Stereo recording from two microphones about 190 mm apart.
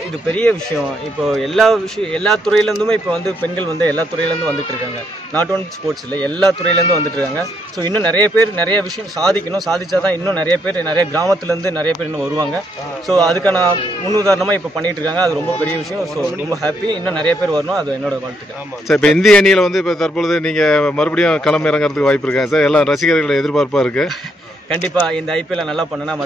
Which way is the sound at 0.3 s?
5° left (ahead or behind).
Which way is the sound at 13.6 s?
20° right (ahead or behind).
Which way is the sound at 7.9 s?
5° left (ahead or behind).